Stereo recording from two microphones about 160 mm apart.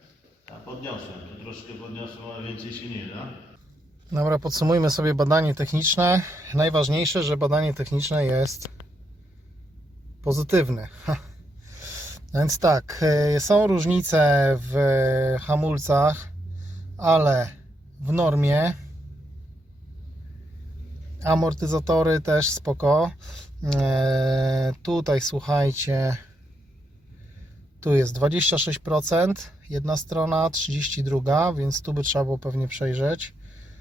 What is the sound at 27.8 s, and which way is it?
Speech, 15° right (ahead or behind).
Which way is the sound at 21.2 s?
20° right (ahead or behind).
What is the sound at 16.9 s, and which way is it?
Speech, 15° right (ahead or behind).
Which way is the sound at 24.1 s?
20° right (ahead or behind).